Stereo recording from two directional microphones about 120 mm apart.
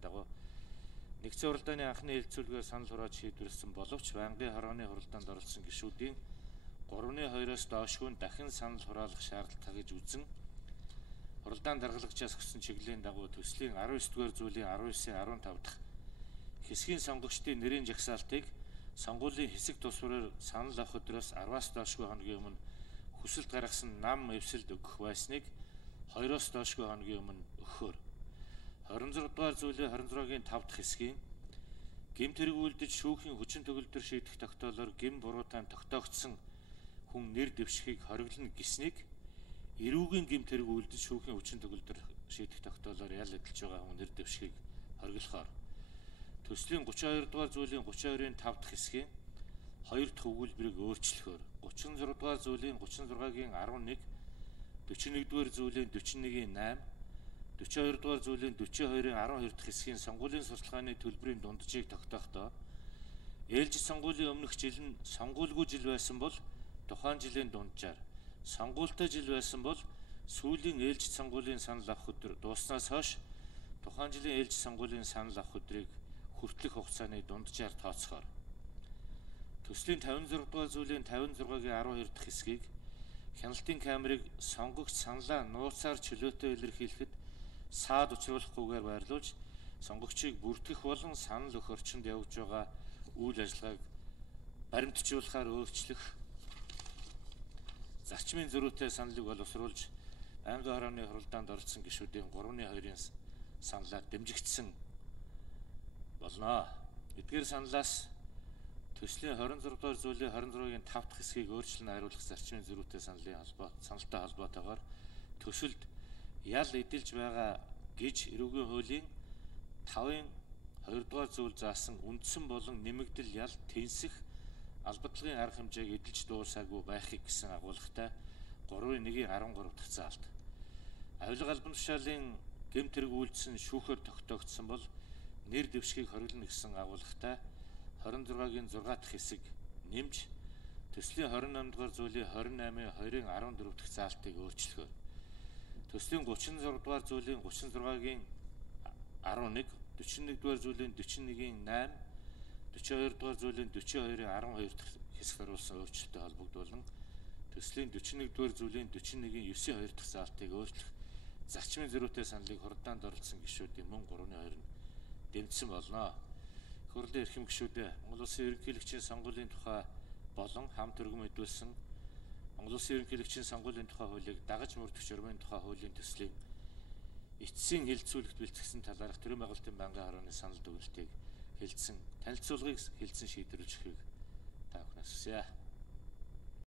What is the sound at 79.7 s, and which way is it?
Speech, 5° left (ahead or behind).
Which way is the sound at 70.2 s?
10° left (ahead or behind).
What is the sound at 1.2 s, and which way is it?
Speech, 5° left (ahead or behind).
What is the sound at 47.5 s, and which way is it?
Speech, 5° left (ahead or behind).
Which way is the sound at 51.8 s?
5° left (ahead or behind).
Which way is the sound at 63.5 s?
5° left (ahead or behind).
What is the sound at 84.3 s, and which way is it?
Speech, 5° left (ahead or behind).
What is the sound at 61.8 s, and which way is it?
Speech, 5° left (ahead or behind).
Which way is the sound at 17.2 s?
5° left (ahead or behind).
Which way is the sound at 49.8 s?
10° left (ahead or behind).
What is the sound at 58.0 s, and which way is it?
Speech, 10° left (ahead or behind).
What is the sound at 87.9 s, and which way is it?
Speech, 5° left (ahead or behind).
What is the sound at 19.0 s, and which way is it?
Speech, 5° left (ahead or behind).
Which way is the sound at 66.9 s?
5° left (ahead or behind).